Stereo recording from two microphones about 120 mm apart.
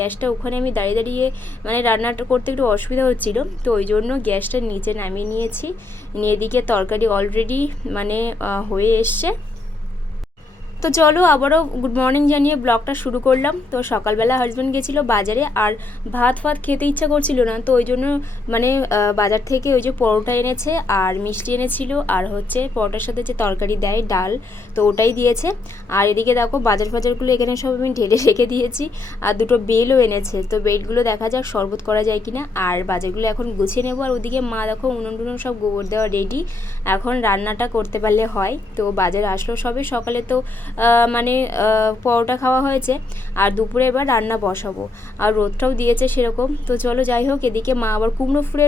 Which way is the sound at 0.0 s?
15° left (ahead or behind).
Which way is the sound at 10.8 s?
25° left (ahead or behind).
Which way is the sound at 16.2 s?
15° left (ahead or behind).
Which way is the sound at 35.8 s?
20° left (ahead or behind).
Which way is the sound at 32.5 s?
20° left (ahead or behind).